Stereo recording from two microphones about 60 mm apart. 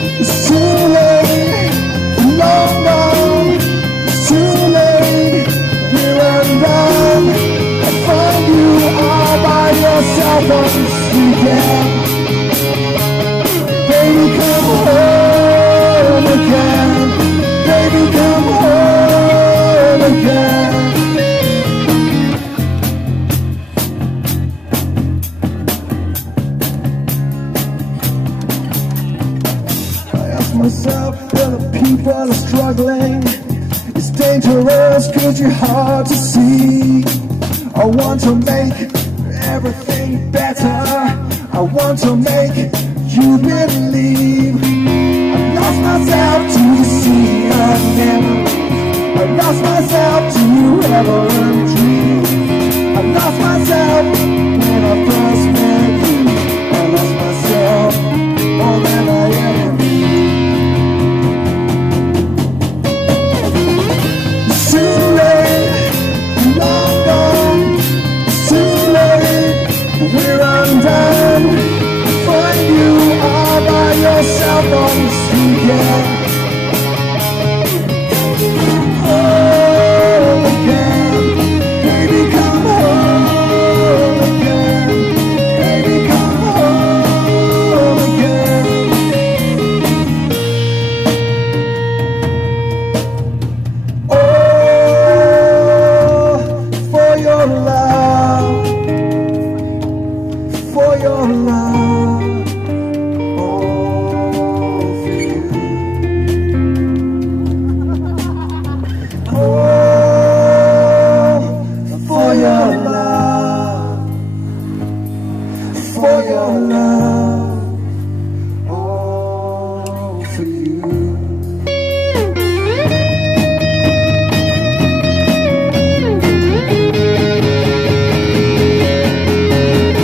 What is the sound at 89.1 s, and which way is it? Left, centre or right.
Music, centre.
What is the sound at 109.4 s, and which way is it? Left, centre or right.
Music, right.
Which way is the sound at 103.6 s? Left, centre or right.
Right.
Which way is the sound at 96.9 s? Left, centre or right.
Right.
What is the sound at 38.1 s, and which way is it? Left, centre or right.
Music, right.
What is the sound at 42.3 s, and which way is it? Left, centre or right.
Music, right.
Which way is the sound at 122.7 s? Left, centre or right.
Centre.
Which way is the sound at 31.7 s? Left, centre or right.
Right.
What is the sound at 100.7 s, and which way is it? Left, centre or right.
Music, right.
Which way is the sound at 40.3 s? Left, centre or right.
Right.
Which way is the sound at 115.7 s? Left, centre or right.
Right.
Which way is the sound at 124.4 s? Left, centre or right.
Right.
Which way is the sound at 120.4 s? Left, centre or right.
Right.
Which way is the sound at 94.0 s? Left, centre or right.
Right.